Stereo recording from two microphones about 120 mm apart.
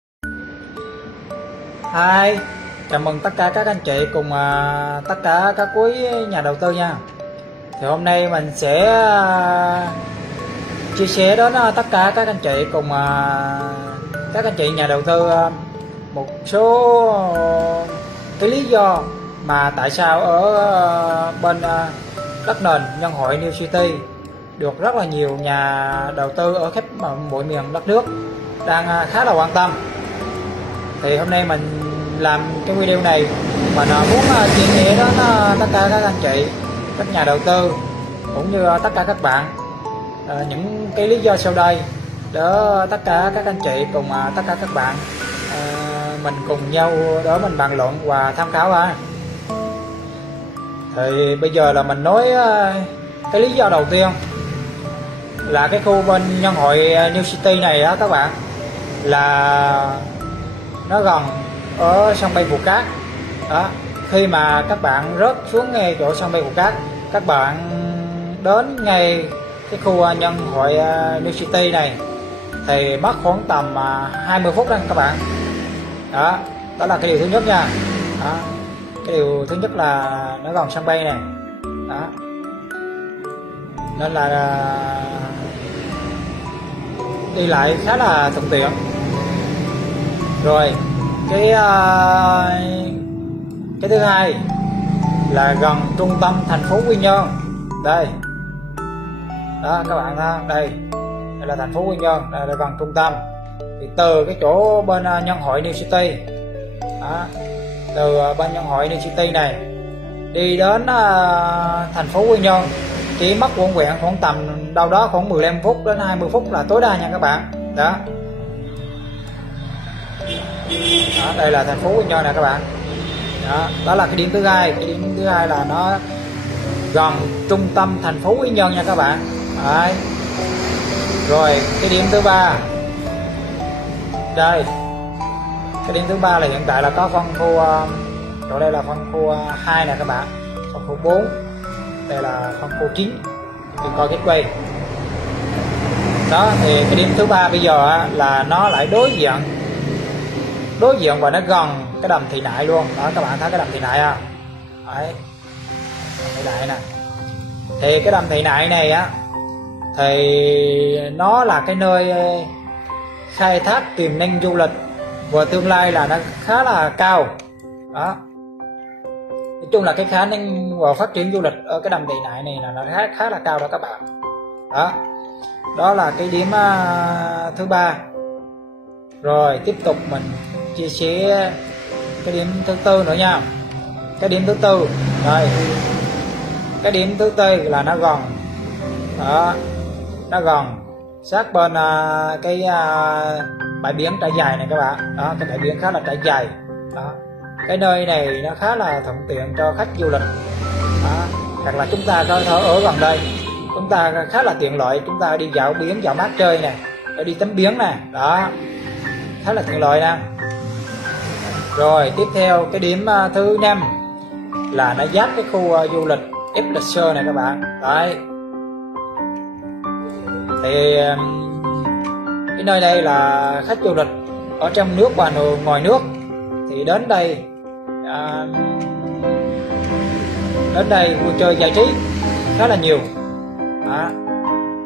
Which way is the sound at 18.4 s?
40° right (ahead or behind).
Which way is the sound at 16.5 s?
30° right (ahead or behind).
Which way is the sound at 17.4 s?
10° right (ahead or behind).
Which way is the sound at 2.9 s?
25° right (ahead or behind).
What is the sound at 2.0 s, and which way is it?
Music, 35° right (ahead or behind).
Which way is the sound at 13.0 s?
25° right (ahead or behind).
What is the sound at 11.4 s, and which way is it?
Speech, 25° right (ahead or behind).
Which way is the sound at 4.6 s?
30° right (ahead or behind).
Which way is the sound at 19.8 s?
35° right (ahead or behind).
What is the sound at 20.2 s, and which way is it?
Speech, 25° right (ahead or behind).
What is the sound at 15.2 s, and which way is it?
Speech, 20° right (ahead or behind).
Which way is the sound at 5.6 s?
Centre (ahead or behind).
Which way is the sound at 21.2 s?
25° right (ahead or behind).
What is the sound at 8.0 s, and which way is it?
Music, 40° right (ahead or behind).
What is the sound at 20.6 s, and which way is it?
Carnatic music, 15° right (ahead or behind).